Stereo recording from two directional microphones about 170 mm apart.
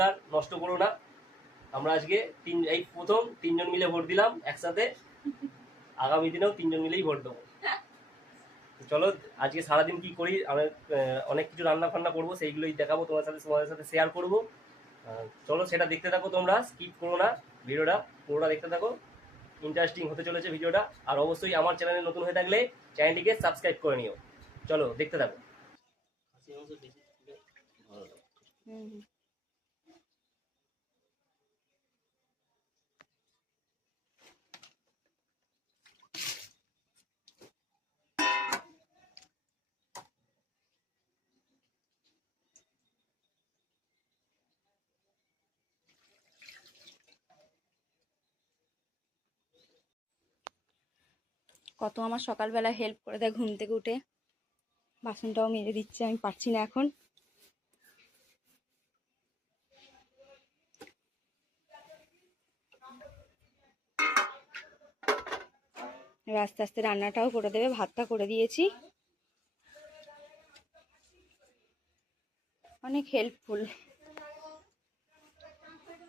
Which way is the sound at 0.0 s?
15° right (ahead or behind).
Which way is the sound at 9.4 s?
15° right (ahead or behind).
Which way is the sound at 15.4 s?
20° right (ahead or behind).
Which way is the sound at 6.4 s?
15° right (ahead or behind).